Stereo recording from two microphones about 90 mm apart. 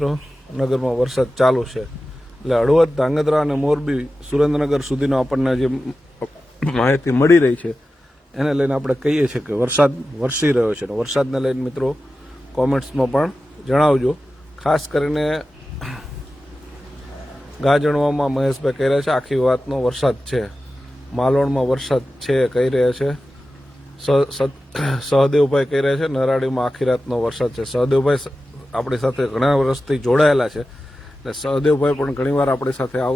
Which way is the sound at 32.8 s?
5° left (ahead or behind).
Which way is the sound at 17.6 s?
Centre (ahead or behind).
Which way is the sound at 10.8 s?
5° right (ahead or behind).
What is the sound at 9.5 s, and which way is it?
A man's voice, 20° right (ahead or behind).